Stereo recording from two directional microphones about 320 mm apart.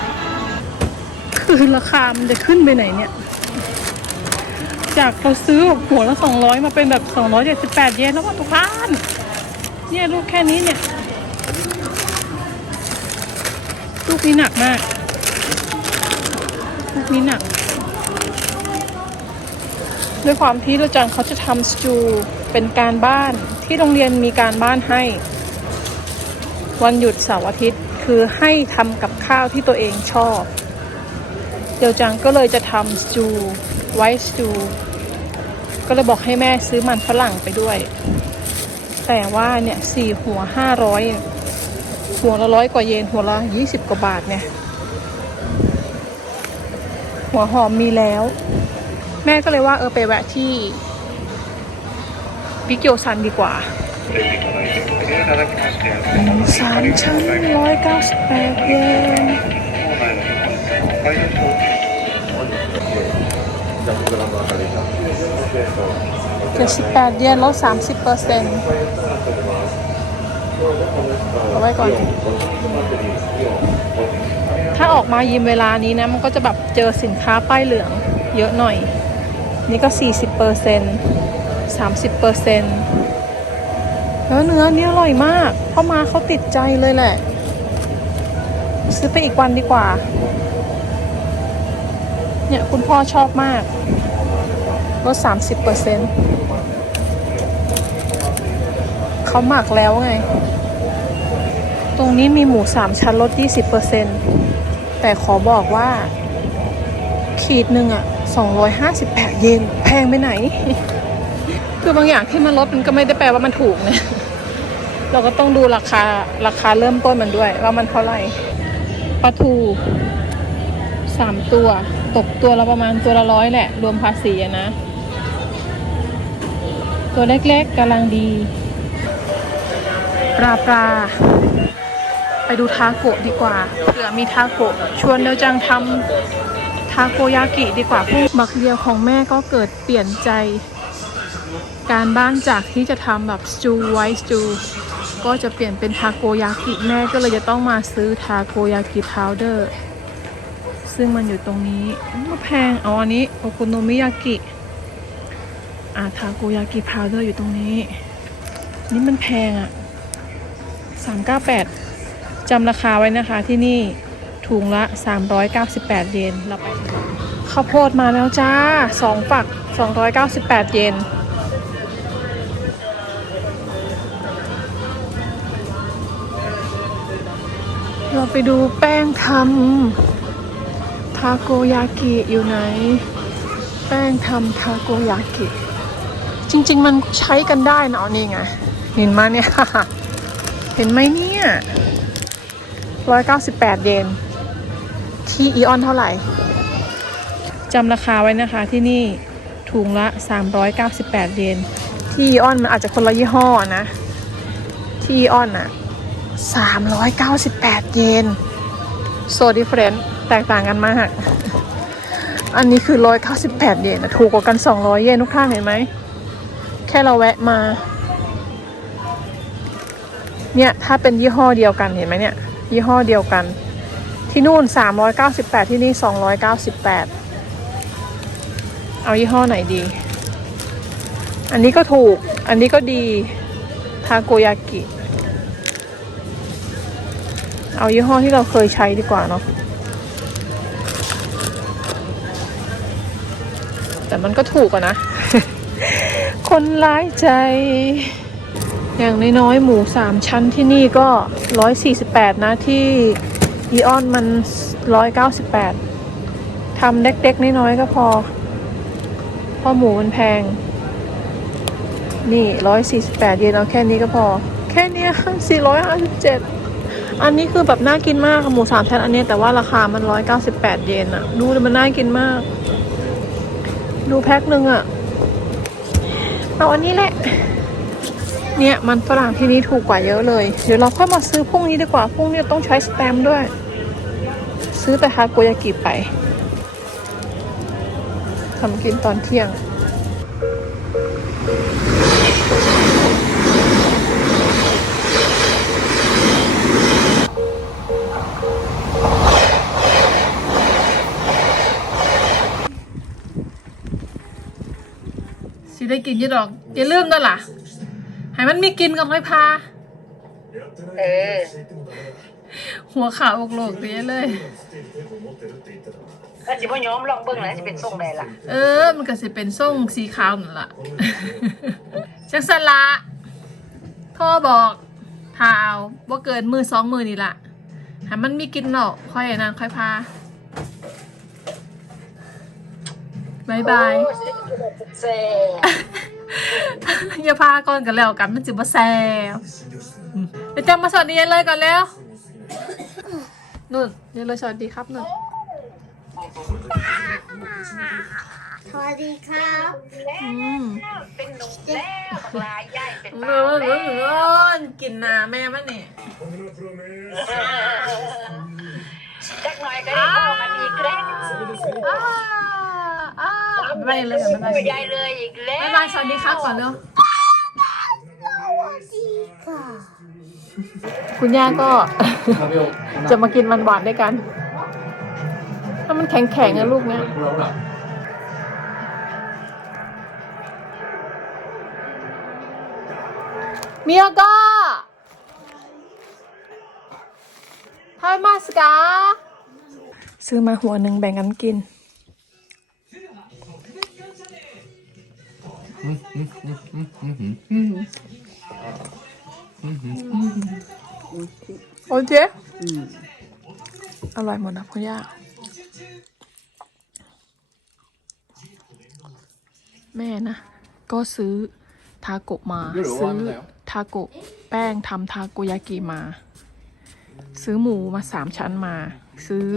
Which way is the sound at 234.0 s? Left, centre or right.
Centre.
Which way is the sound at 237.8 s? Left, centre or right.
Centre.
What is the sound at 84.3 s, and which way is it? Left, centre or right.
Speech, centre.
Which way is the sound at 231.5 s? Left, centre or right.
Centre.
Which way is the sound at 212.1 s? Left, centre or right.
Centre.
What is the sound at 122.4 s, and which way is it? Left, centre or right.
A woman's voice, left.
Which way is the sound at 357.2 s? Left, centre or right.
Centre.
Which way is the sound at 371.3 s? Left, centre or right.
Centre.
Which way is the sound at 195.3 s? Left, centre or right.
Centre.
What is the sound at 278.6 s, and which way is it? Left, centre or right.
Speech, centre.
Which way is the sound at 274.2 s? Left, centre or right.
Centre.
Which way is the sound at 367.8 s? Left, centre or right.
Centre.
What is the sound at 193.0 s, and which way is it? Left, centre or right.
Speech, centre.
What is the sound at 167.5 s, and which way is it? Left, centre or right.
A woman's voice, centre.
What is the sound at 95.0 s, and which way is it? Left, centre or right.
A woman's voice, centre.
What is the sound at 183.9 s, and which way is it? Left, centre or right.
Speech, centre.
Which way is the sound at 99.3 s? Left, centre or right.
Centre.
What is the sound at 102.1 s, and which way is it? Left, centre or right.
A woman's voice, centre.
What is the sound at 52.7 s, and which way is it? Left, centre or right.
Speech, centre.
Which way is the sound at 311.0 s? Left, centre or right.
Centre.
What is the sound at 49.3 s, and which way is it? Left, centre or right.
A woman's voice, centre.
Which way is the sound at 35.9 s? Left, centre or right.
Centre.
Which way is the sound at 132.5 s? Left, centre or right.
Centre.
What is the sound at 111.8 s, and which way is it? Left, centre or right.
Speech, centre.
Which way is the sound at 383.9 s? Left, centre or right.
Centre.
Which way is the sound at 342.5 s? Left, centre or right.
Centre.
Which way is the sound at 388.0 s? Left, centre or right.
Centre.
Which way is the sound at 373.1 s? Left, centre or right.
Centre.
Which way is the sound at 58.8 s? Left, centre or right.
Left.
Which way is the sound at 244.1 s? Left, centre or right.
Centre.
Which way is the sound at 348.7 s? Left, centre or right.
Right.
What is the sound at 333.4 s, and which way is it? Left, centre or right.
A woman's voice, centre.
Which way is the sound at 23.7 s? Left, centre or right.
Centre.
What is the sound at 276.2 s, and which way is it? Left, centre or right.
A woman's voice, centre.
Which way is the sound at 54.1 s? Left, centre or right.
Left.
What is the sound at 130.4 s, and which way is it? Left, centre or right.
A woman's voice, centre.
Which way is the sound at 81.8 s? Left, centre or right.
Centre.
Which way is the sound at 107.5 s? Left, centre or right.
Centre.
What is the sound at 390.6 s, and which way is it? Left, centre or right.
A woman's voice, centre.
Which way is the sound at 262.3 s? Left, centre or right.
Centre.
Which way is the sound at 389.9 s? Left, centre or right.
Centre.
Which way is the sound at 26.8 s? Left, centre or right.
Centre.